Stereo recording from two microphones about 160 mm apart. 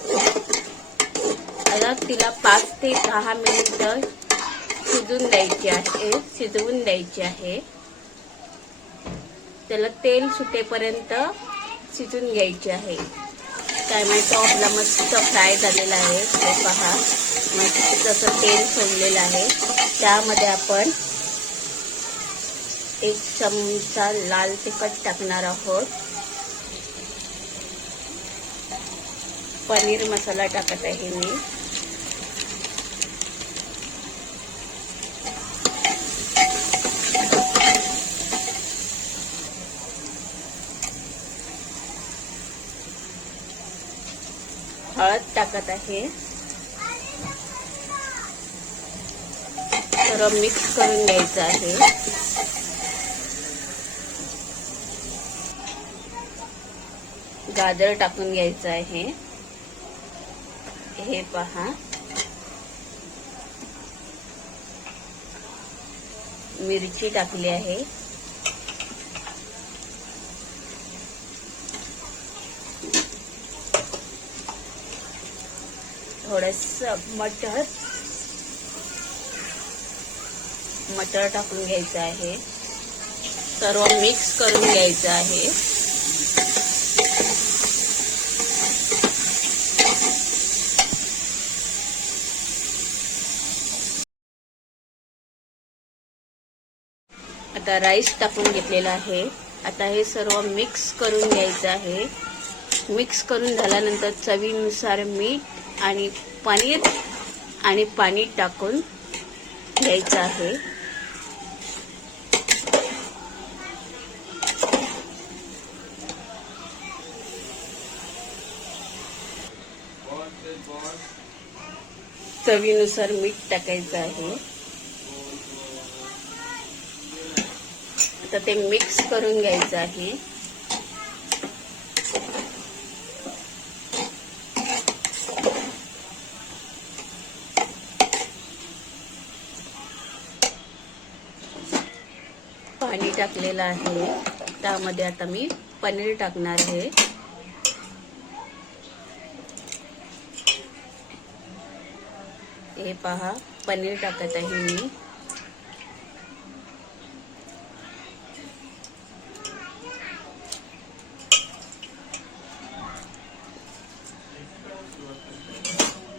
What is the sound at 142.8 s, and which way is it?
Speech, 15° right (ahead or behind).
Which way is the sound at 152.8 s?
20° right (ahead or behind).